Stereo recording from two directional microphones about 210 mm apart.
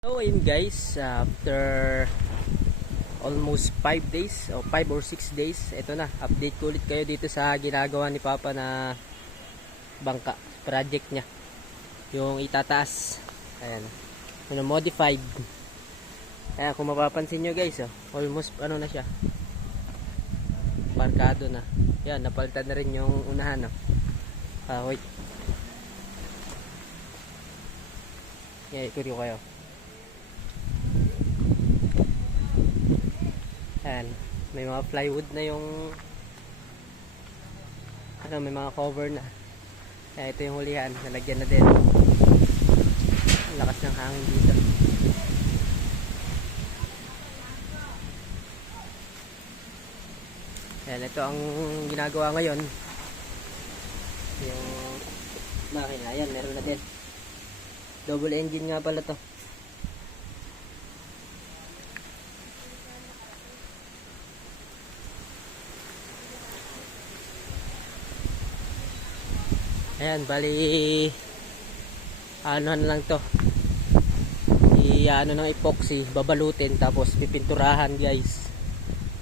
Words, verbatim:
So ayun guys, after almost five days o five or six days, ito na, update ko ulit kayo dito sa ginagawa ni Papa na bangka project niya, yung itataas. Ayan, yung modified. Ayan, kung mapapansin nyo guys, oh, almost ano na siya, parkado na. Yan, napalitan na rin yung unahan, oh. Ah, wait. Yan, ikuri ko kayo. Ayan, may mga plywood na yung ano, may mga cover na. Ayan, ito yung hulihan, nalagyan na din. Ang lakas ng hangin dito. Ayan, ito ang ginagawa ngayon. Yung makina, ayan, meron na din. Double engine nga pala to. Ayan, bali ano na lang to, i ano ng epoxy, babalutin tapos pipinturahan guys.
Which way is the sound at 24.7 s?
15° left (ahead or behind).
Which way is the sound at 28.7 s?
15° left (ahead or behind).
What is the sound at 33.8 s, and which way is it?
Speech, 10° left (ahead or behind).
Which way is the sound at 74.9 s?
25° left (ahead or behind).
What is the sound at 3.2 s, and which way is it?
Speech, 15° left (ahead or behind).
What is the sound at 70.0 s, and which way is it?
Speech, 15° left (ahead or behind).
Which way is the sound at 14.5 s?
20° left (ahead or behind).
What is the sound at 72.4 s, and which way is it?
Speech, 20° left (ahead or behind).